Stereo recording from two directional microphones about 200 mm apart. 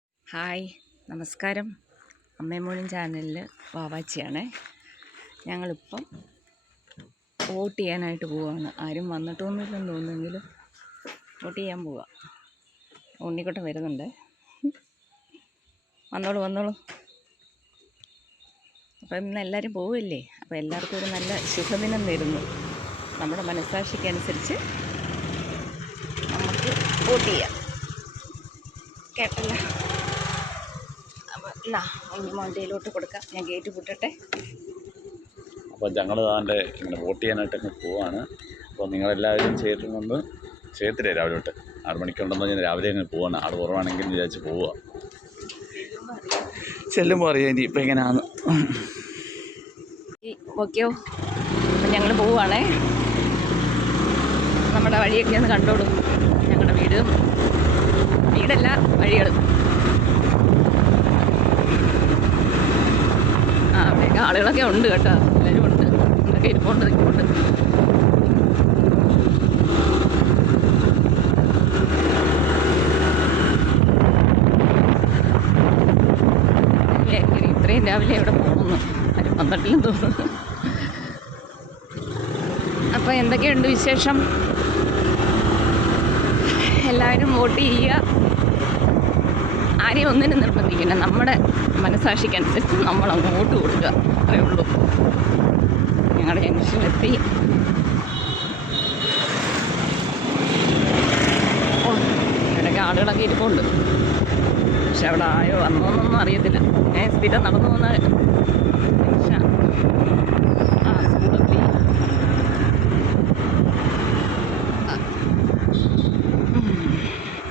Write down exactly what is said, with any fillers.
Hi, നമസ്കാരം. അമ്മയും മോനും ചാനലിൽ വാവാച്ചിയാണേ. ഞങ്ങളിപ്പം വോട്ട് ചെയ്യാനായിട്ട് പോവുകയാണ്. ആരും വന്നിട്ടൊന്നുമില്ലെന്ന് തോന്നുന്നെങ്കിലും വോട്ട് ചെയ്യാൻ പോവുക. ഉണ്ണിക്കുട്ടൻ വരുന്നുണ്ട്. വന്നോളൂ വന്നോളൂ. അപ്പം ഇന്ന് എല്ലാവരും പോവില്ലേ? അപ്പോൾ എല്ലാവർക്കും ഒരു നല്ല ശുഭദിനം നേരുന്നു. നമ്മുടെ മനസ്സാക്ഷിക്കനുസരിച്ച് നമുക്ക് വോട്ട് ചെയ്യാം. കേട്ടല്ല? അപ്പം എന്നാ ഉണ്ണി മോൻ്റെയിലോട്ട് കൊടുക്കാം. ഞാൻ ഗേറ്റ് പൂട്ടട്ടെ. അപ്പോൾ ഞങ്ങൾ താണ്ടെ ഇങ്ങനെ വോട്ട് ചെയ്യാനായിട്ടൊക്കെ പോവാണ്. അപ്പോൾ നിങ്ങളെല്ലാവരും ചേർന്ന് ചേർത്തില്ലേ രാവിലെ തൊട്ട് ആറ് മണിക്കുണ്ടെന്ന് ഞാൻ രാവിലെ അങ്ങനെ പോവാണ്. ആട് കുറവാണെങ്കിൽ വിചാരിച്ച് പോവുക. ചെല്ലുമ്പോൾ അറിയാം ഇനി ഇപ്പം എങ്ങനെയാണ്. ഓക്കെയോ? അപ്പം ഞങ്ങൾ പോവുകയാണേ. നമ്മുടെ വഴിയൊക്കെ ഒന്ന് കണ്ടോളൂ. ഞങ്ങളുടെ വീടും വീടല്ല വഴികളും. ആ അവിടെയൊക്കെ ആളുകളൊക്കെ ഉണ്ട് കേട്ടോ. എല്ലാവരും ഉണ്ട്. നമ്മളൊക്കെ ഇരിപ്പുണ്ട് നിൽക്കുന്നുണ്ട്. ഇത്രയും രാവിലെ എവിടെ പോകുന്നു? ആരും വന്നിട്ടില്ലെന്ന് തോന്നുന്നു. അപ്പോൾ എന്തൊക്കെയുണ്ട് വിശേഷം? എല്ലാവരും വോട്ട് ചെയ്യുക. ആരെയും ഒന്നിനും നിർബന്ധിക്കില്ല. നമ്മുടെ മനസ്സാക്ഷിക്കനുസരിച്ച് നമ്മൾ അങ്ങ് വോട്ട് കൊടുക്കുക. അത്രയേ ഉള്ളൂ. ഞങ്ങളുടെ ജംഗ്ഷനിലെത്തി. ഓ, ഇവിടെയൊക്കെ ആളുകളൊക്കെ ഇരിപ്പുണ്ട്. പക്ഷെ അവിടെ ആയോ വന്നോന്നൊന്നും അറിയത്തില്ല. ഞാൻ സ്ഥിരം നടന്നു പോകുന്ന ജംഗ്ഷൻ. ആ സ്കൂളെത്തി.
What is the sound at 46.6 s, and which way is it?
Hands, 15° right (ahead or behind).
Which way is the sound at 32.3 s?
Centre (ahead or behind).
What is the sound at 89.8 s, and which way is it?
Speech, centre (ahead or behind).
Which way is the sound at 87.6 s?
5° left (ahead or behind).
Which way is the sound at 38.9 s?
15° right (ahead or behind).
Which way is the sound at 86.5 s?
5° left (ahead or behind).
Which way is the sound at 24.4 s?
35° left (ahead or behind).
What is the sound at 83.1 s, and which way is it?
Speech, centre (ahead or behind).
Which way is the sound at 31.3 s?
10° right (ahead or behind).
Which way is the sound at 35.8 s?
20° right (ahead or behind).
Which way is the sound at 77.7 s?
5° left (ahead or behind).